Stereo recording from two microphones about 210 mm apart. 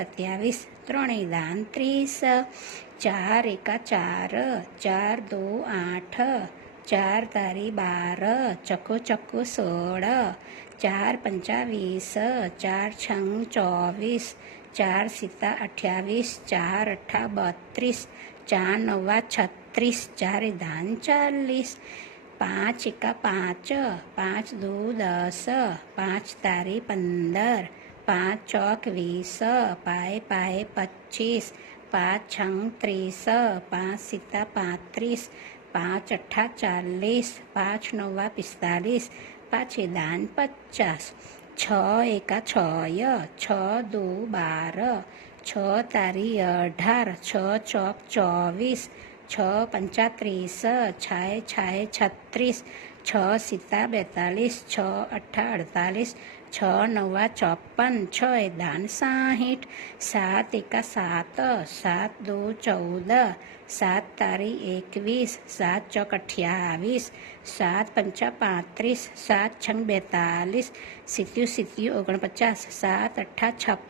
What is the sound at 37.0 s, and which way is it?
Speech, 60° right (ahead or behind).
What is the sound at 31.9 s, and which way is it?
A woman's voice, 65° right (ahead or behind).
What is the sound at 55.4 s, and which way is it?
A woman's voice, 70° right (ahead or behind).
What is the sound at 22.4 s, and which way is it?
A woman's voice, 65° right (ahead or behind).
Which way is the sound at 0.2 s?
60° right (ahead or behind).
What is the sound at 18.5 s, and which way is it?
A woman's voice, 60° right (ahead or behind).